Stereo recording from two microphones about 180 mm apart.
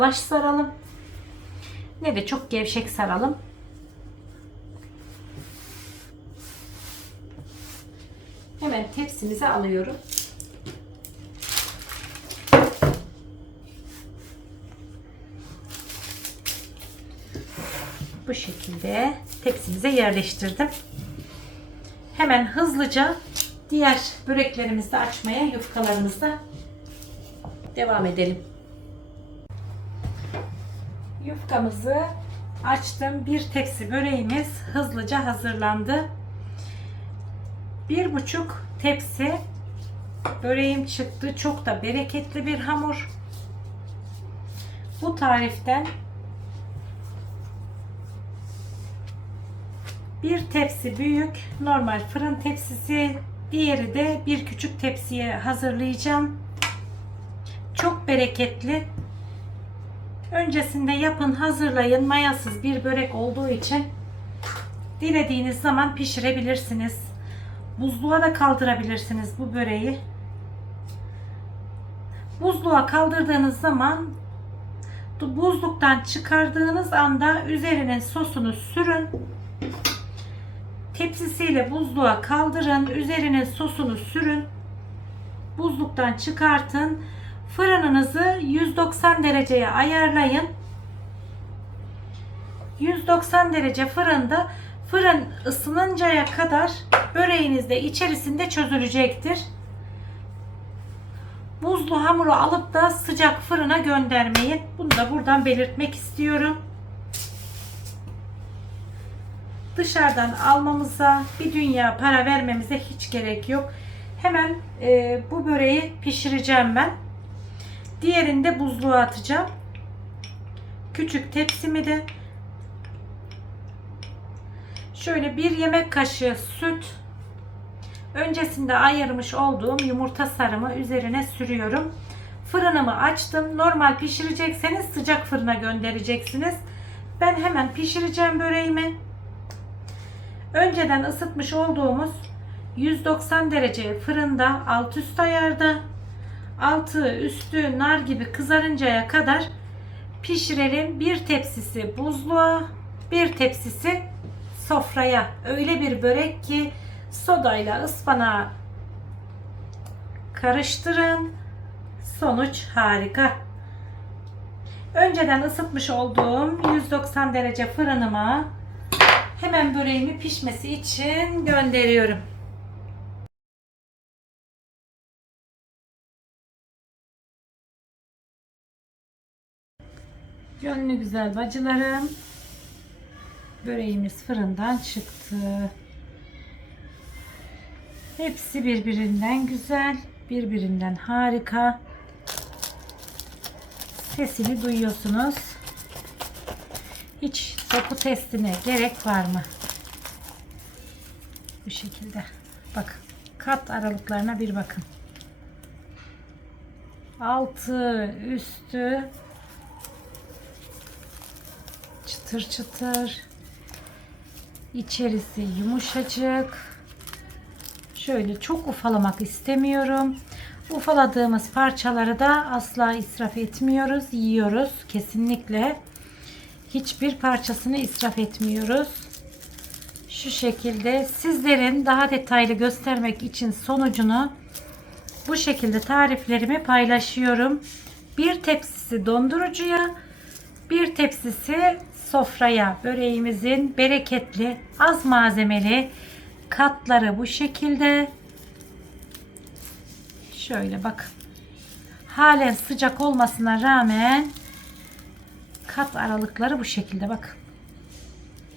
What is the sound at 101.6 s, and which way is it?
A woman's voice, centre (ahead or behind).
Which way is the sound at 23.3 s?
20° right (ahead or behind).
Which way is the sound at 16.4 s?
5° right (ahead or behind).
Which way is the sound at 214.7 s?
Centre (ahead or behind).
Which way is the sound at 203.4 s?
Centre (ahead or behind).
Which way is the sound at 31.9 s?
30° left (ahead or behind).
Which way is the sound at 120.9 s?
Centre (ahead or behind).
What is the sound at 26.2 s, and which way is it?
A woman's voice, 60° right (ahead or behind).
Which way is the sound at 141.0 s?
10° right (ahead or behind).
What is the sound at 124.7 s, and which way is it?
A woman's voice, centre (ahead or behind).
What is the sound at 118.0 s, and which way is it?
A woman's voice, centre (ahead or behind).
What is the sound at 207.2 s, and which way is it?
A woman's voice, 5° left (ahead or behind).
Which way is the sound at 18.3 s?
10° right (ahead or behind).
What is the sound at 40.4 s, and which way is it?
A woman's voice, centre (ahead or behind).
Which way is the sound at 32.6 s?
15° left (ahead or behind).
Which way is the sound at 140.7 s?
10° right (ahead or behind).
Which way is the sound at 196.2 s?
5° right (ahead or behind).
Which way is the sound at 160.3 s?
Centre (ahead or behind).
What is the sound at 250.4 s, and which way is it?
A woman's voice, centre (ahead or behind).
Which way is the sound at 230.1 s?
Centre (ahead or behind).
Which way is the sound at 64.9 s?
Centre (ahead or behind).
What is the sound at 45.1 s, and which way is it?
A woman's voice, 5° left (ahead or behind).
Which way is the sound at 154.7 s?
15° right (ahead or behind).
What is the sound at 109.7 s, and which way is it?
A woman's voice, 10° right (ahead or behind).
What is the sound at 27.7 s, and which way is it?
A woman's voice, 65° right (ahead or behind).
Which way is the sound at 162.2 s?
10° right (ahead or behind).